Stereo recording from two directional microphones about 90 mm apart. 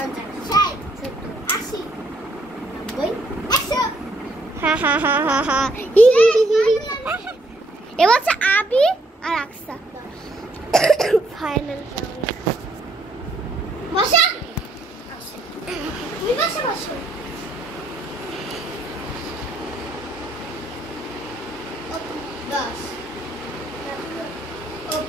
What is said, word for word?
হ্যাঁ হ্যাঁ হ্যাঁ হ্যাঁ হ্যাঁ এবার হচ্ছে আবি আর আকসা ফাইনাল রাউন্ড বসা তুমি বসে বসো দশ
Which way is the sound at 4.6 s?
15° right (ahead or behind).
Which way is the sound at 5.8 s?
15° left (ahead or behind).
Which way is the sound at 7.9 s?
10° left (ahead or behind).